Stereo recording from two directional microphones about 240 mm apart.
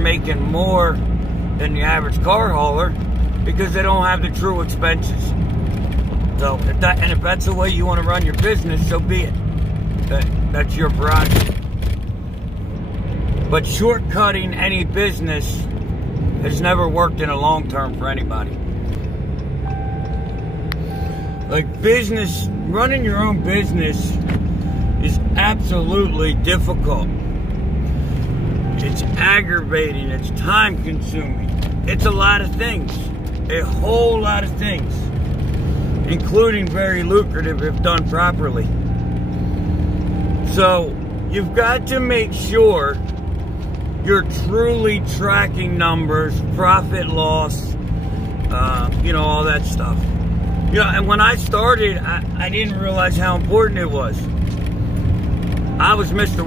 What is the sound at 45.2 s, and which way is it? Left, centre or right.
Speech, centre.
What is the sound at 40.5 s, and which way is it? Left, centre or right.
Speech, centre.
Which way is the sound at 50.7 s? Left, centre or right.
Centre.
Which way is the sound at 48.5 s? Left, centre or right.
Centre.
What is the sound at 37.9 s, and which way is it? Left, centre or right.
Speech, centre.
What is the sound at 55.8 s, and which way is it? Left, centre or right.
Speech, centre.